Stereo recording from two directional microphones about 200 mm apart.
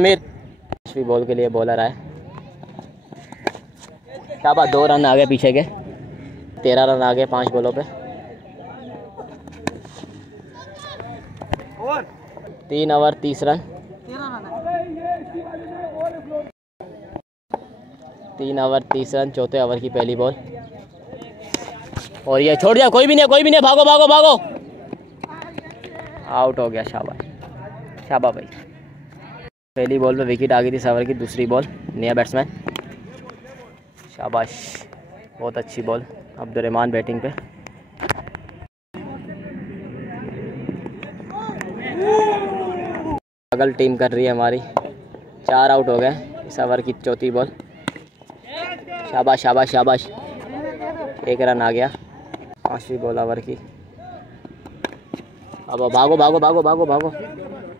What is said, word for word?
Aamir ball के लिए bowler आए, क्या बात, दो रन आगे पीछे के, तेरह रन आगे पांच बॉलों पे। तीन ओवर तीस रन, तीन ओवर तीस रन, चौथे ओवर की पहली बॉल और ये छोड़ दिया, कोई भी नहीं कोई भी नहीं, भागो भागो भागो, आउट हो गया। शाबाश शाबाश भाई। पहली बॉल पे विकेट आ गई थी सावर की, दूसरी बॉल नया बैट्समैन, शाबाश, बहुत अच्छी बॉल। अब्दुर्रहमान बैटिंग पे, पागल टीम कर रही है हमारी, चार आउट हो गए इस ओवर की चौथी बॉल, शाबाश शाबाश शाबाश, एक रन आ गया। पांचवी बॉल ओवर की, अब भागो भागो भागो भागो भागो,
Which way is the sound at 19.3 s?
35° right (ahead or behind).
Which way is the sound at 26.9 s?
30° right (ahead or behind).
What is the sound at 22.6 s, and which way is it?
A man's voice, 30° left (ahead or behind).